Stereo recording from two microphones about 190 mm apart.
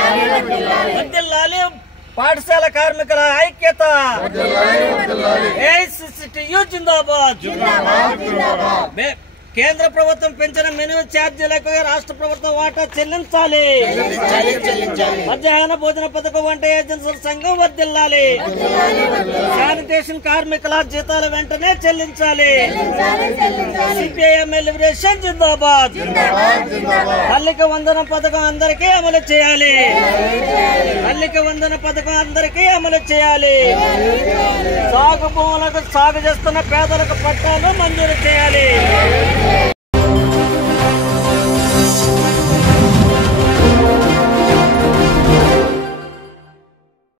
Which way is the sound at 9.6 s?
55° left (ahead or behind).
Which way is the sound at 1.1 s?
40° left (ahead or behind).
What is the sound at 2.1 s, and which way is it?
A man's voice, 20° left (ahead or behind).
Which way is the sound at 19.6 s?
55° right (ahead or behind).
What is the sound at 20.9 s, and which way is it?
Speech, 30° left (ahead or behind).